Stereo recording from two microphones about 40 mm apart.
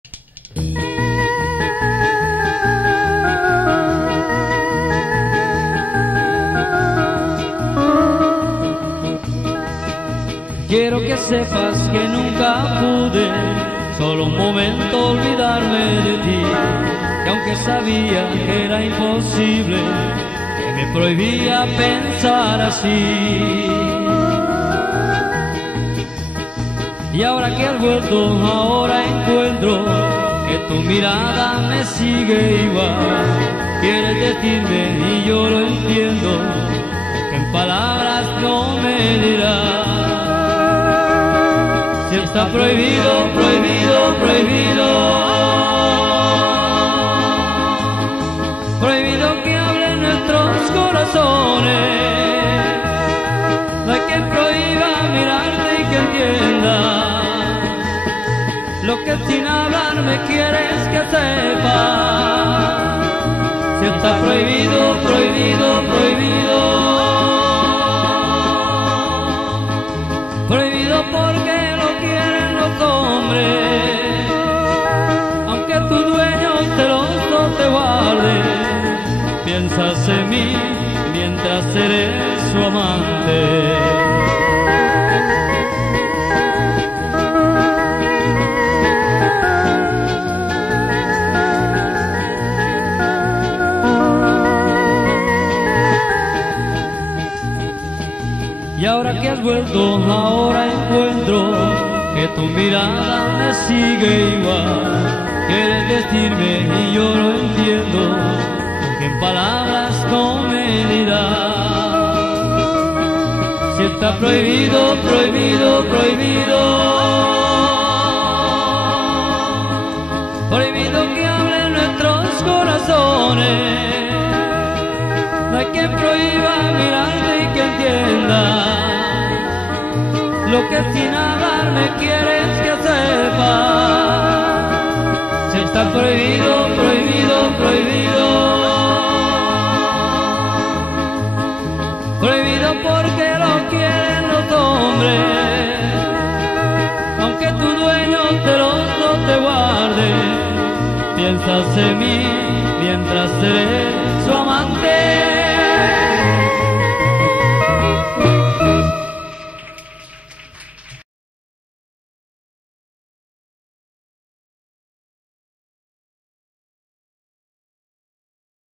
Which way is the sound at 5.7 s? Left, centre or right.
Right.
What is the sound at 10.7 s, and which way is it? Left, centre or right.
Music, right.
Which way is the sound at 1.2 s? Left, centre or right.
Right.